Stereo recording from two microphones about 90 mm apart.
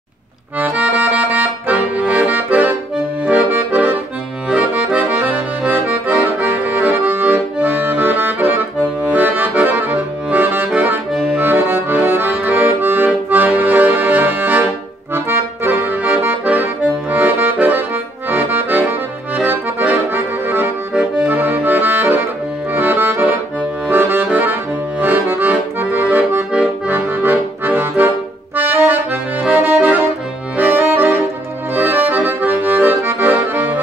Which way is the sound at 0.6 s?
20° right (ahead or behind).